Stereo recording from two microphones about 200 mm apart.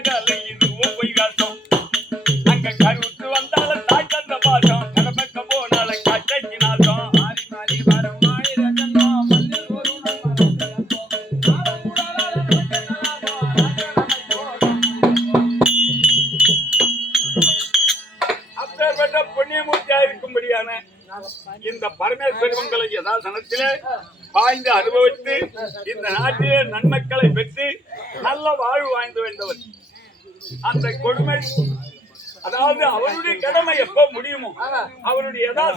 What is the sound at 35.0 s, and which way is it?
Speech, 15° left (ahead or behind).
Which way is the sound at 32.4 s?
15° left (ahead or behind).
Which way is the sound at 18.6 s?
10° left (ahead or behind).